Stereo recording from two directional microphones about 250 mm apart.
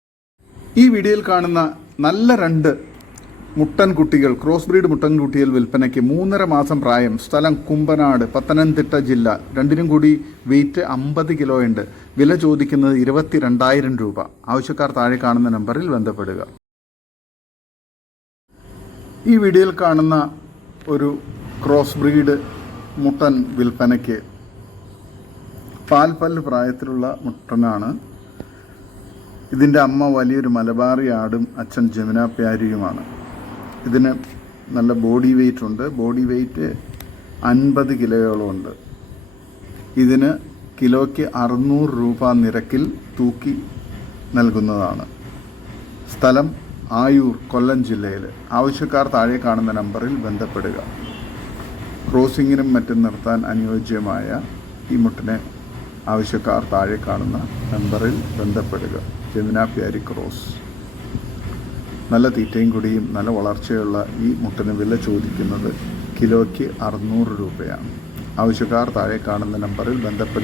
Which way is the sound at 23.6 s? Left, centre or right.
Centre.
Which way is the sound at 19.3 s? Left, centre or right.
Centre.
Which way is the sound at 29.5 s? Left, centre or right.
Centre.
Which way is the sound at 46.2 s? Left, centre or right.
Centre.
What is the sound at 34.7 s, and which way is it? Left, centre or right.
A man's voice, centre.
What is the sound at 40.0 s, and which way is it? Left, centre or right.
A man's voice, centre.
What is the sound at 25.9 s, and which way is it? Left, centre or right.
A man's voice, centre.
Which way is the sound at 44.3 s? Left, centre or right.
Centre.